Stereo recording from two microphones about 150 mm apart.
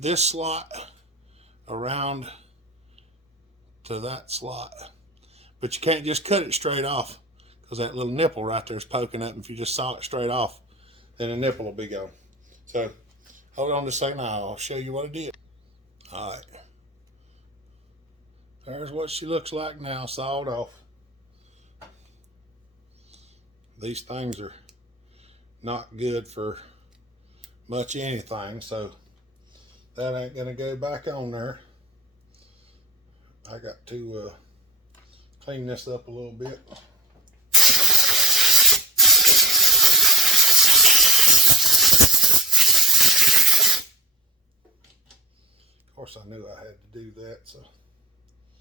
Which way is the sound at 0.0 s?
45° right (ahead or behind).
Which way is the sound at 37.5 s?
Centre (ahead or behind).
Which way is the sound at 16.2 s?
45° right (ahead or behind).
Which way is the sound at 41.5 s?
Centre (ahead or behind).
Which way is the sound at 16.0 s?
40° right (ahead or behind).